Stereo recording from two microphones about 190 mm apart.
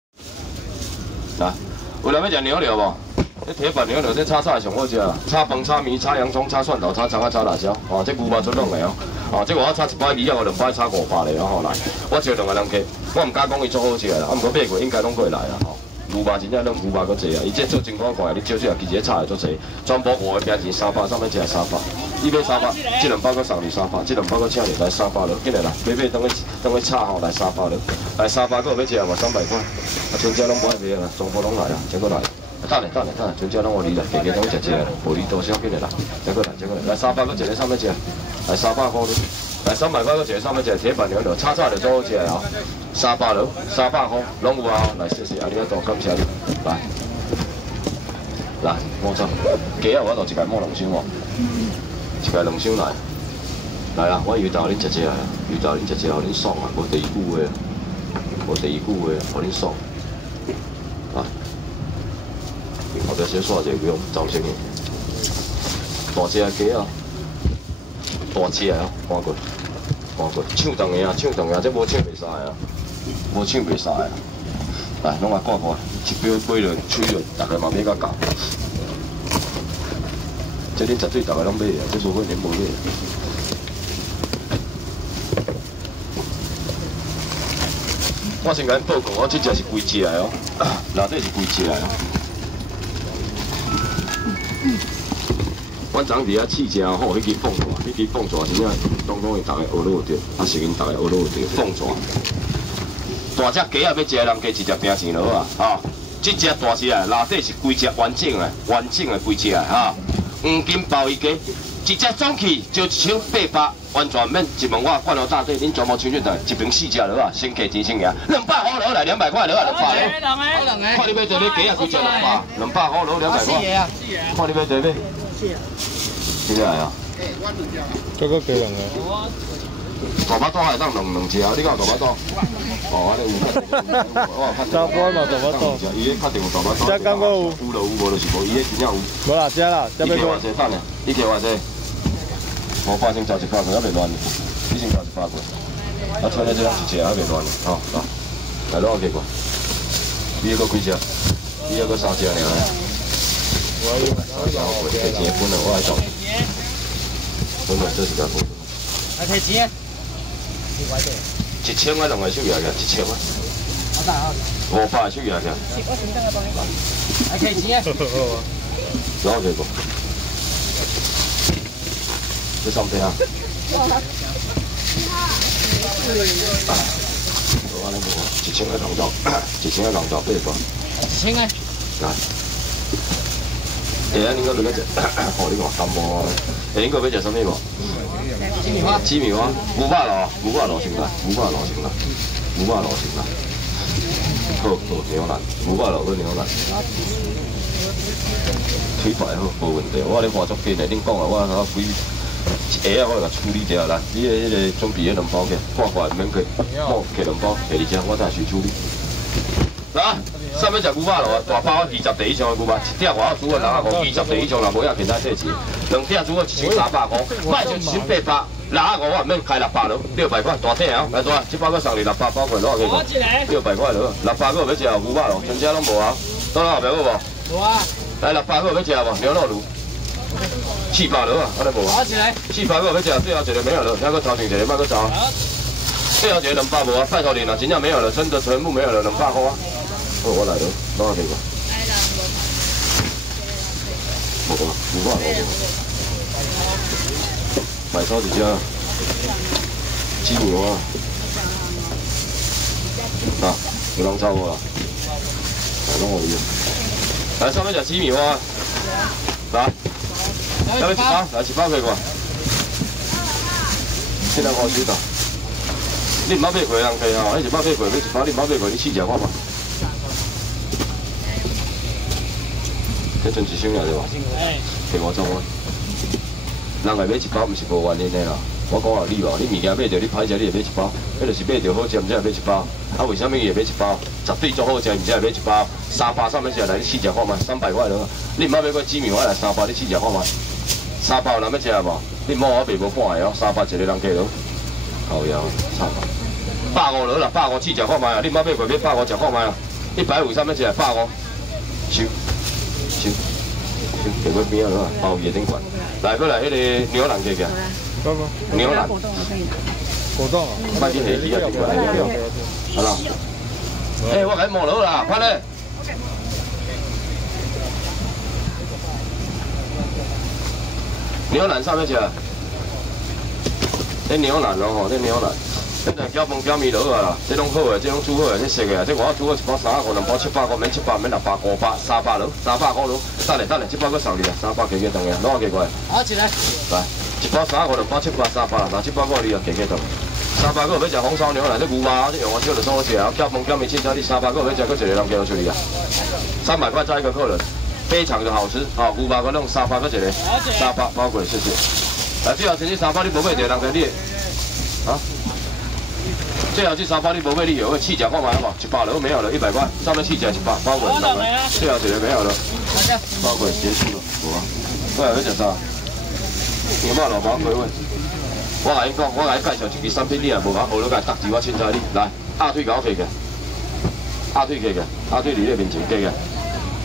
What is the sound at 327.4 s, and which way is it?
Speech, 5° right (ahead or behind).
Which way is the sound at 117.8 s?
5° right (ahead or behind).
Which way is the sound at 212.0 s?
5° right (ahead or behind).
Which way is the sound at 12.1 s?
5° right (ahead or behind).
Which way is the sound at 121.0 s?
35° left (ahead or behind).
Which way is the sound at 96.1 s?
5° right (ahead or behind).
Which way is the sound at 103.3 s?
5° right (ahead or behind).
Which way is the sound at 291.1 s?
5° right (ahead or behind).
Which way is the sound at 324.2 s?
Centre (ahead or behind).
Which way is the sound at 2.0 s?
5° right (ahead or behind).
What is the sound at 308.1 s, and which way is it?
Speech, 5° right (ahead or behind).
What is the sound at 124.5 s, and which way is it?
Speech, 10° right (ahead or behind).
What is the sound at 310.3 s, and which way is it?
Speech, 20° right (ahead or behind).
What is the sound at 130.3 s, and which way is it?
Speech, centre (ahead or behind).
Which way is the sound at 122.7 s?
5° right (ahead or behind).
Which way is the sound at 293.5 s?
5° right (ahead or behind).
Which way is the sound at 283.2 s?
5° right (ahead or behind).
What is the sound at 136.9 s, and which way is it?
Speech, 15° right (ahead or behind).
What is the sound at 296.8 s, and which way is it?
Speech, 5° right (ahead or behind).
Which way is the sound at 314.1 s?
5° right (ahead or behind).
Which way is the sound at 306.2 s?
5° right (ahead or behind).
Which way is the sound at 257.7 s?
5° right (ahead or behind).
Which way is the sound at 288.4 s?
5° right (ahead or behind).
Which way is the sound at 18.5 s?
5° right (ahead or behind).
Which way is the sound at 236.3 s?
5° right (ahead or behind).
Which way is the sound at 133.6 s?
25° right (ahead or behind).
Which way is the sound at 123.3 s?
5° left (ahead or behind).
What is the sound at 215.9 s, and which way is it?
Speech, 5° right (ahead or behind).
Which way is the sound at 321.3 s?
5° right (ahead or behind).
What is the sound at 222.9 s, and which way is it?
Speech, 30° right (ahead or behind).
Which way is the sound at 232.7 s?
5° right (ahead or behind).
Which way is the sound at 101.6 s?
Centre (ahead or behind).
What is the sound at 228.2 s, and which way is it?
Speech, 5° right (ahead or behind).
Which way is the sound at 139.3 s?
20° right (ahead or behind).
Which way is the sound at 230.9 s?
5° right (ahead or behind).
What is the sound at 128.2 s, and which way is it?
Speech, 20° right (ahead or behind).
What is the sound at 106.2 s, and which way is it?
Speech, 5° right (ahead or behind).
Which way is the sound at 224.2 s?
5° right (ahead or behind).